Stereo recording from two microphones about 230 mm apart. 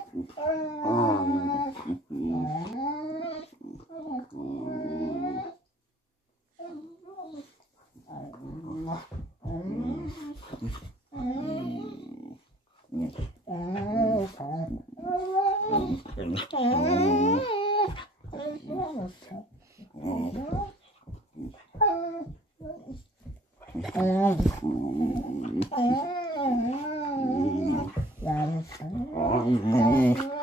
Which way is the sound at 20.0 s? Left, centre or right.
Left.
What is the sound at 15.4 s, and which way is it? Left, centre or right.
Speech, left.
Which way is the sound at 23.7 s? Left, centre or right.
Centre.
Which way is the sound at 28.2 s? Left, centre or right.
Centre.